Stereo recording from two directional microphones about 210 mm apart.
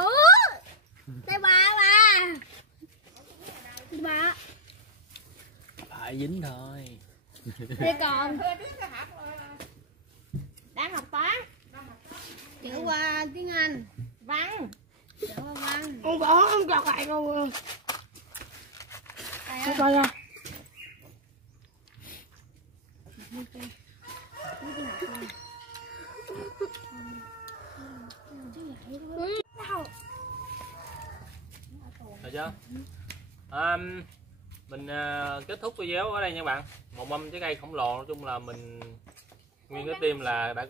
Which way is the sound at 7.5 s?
25° left (ahead or behind).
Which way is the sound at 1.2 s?
15° left (ahead or behind).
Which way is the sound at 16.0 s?
35° right (ahead or behind).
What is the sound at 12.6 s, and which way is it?
A child's voice, 45° right (ahead or behind).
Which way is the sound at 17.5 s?
20° left (ahead or behind).